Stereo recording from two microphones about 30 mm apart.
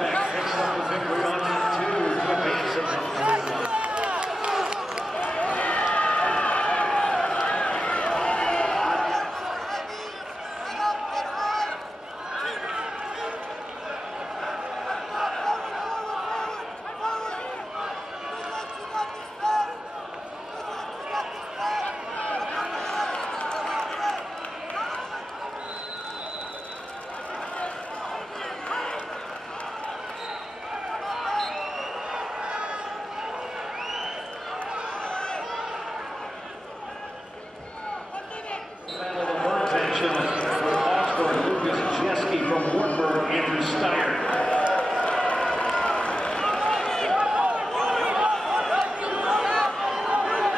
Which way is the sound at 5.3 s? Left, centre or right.
Left.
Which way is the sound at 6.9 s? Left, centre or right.
Left.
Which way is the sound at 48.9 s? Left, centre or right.
Right.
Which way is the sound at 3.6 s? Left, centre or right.
Right.